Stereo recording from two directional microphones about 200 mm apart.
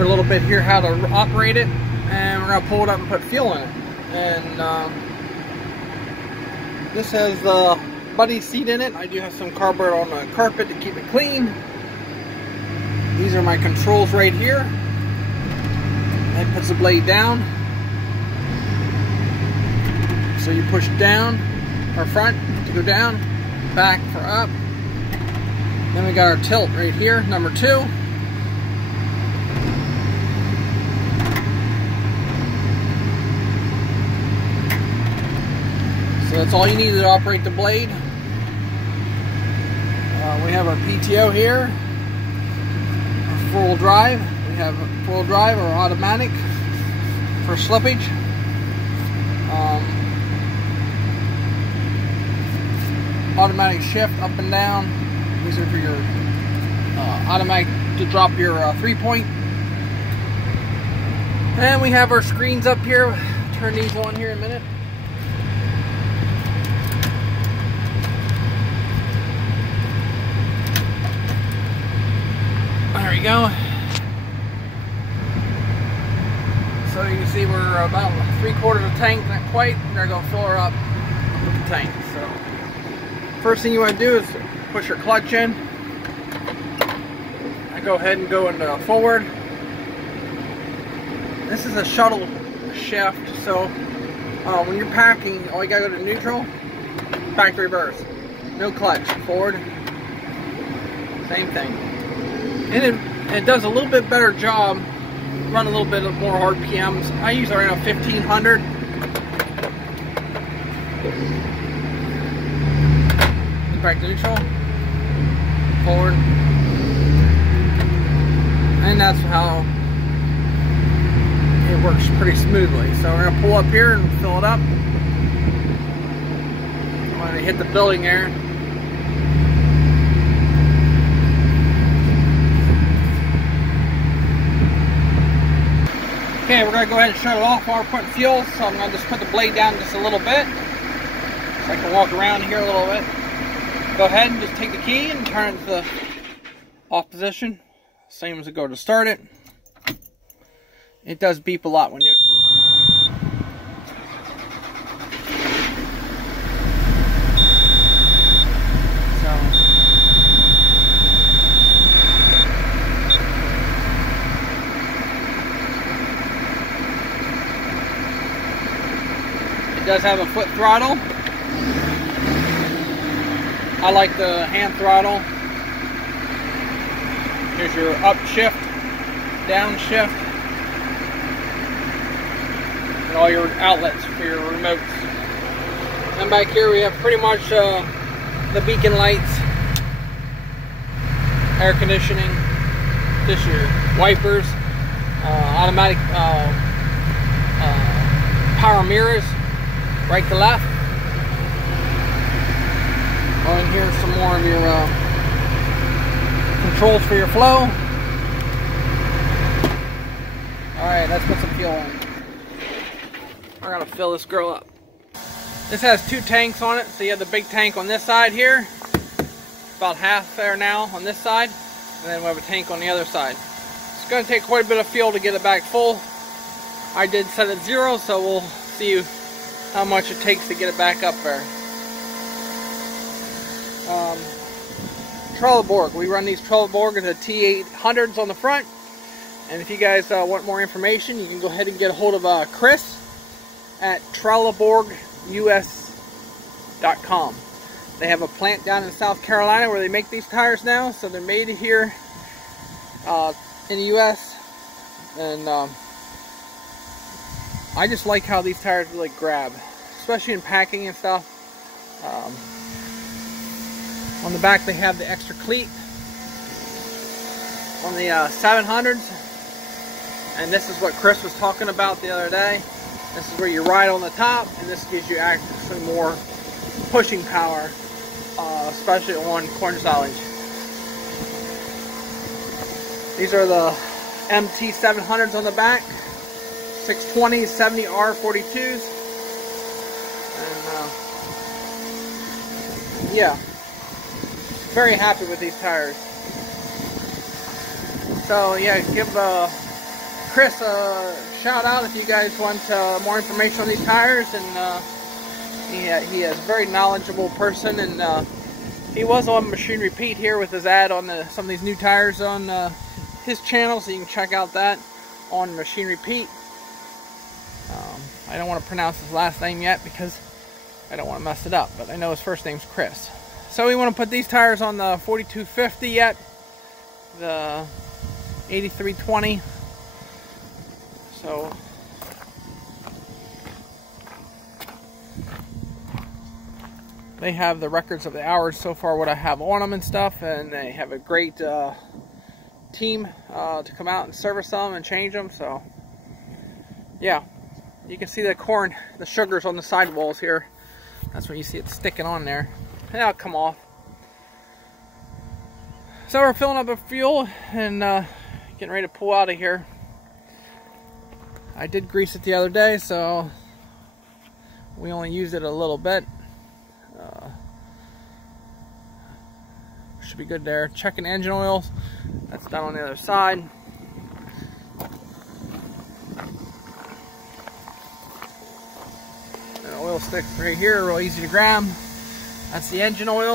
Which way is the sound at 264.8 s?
20° left (ahead or behind).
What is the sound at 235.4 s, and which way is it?
Speech, 15° left (ahead or behind).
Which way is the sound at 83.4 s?
5° left (ahead or behind).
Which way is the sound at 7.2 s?
20° left (ahead or behind).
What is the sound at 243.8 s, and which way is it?
Speech, 20° left (ahead or behind).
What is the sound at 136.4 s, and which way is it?
Speech, 10° left (ahead or behind).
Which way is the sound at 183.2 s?
Centre (ahead or behind).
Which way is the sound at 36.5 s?
25° left (ahead or behind).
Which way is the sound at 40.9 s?
20° left (ahead or behind).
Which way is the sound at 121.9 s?
10° left (ahead or behind).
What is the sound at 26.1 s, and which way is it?
Speech, 25° left (ahead or behind).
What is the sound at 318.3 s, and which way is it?
Speech, centre (ahead or behind).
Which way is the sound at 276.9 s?
15° left (ahead or behind).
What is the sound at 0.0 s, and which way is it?
Speech, 10° left (ahead or behind).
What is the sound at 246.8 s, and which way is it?
Speech, 10° left (ahead or behind).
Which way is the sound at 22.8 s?
15° left (ahead or behind).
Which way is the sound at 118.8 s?
20° left (ahead or behind).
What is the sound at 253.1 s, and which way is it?
Speech, 15° left (ahead or behind).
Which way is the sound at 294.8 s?
20° left (ahead or behind).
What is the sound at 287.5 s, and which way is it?
Speech, 10° left (ahead or behind).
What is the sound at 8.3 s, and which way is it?
Speech, 45° left (ahead or behind).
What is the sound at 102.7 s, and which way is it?
Speech, 5° left (ahead or behind).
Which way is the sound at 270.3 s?
10° left (ahead or behind).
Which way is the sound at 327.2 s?
10° left (ahead or behind).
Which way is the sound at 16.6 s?
15° left (ahead or behind).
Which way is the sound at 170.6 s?
Centre (ahead or behind).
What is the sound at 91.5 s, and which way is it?
Speech, 15° left (ahead or behind).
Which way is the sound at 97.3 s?
10° left (ahead or behind).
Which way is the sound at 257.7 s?
15° left (ahead or behind).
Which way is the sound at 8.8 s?
5° left (ahead or behind).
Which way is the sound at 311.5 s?
15° left (ahead or behind).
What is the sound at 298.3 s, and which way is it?
Speech, 10° left (ahead or behind).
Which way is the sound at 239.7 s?
10° left (ahead or behind).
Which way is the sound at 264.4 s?
10° left (ahead or behind).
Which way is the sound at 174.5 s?
10° left (ahead or behind).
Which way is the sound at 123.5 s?
10° left (ahead or behind).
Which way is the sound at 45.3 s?
20° left (ahead or behind).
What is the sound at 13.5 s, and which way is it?
Speech, 15° left (ahead or behind).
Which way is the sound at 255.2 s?
25° left (ahead or behind).